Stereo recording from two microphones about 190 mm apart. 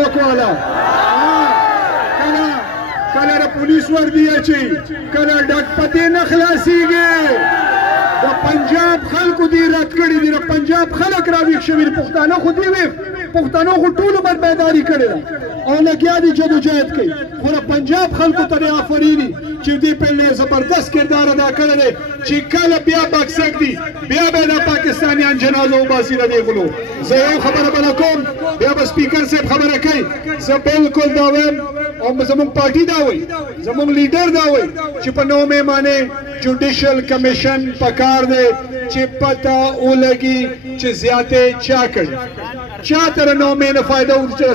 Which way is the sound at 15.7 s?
90° left.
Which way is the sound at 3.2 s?
90° left.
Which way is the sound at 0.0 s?
90° left.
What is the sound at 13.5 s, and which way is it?
A man's voice, 90° left.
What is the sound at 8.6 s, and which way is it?
A man's voice, 90° left.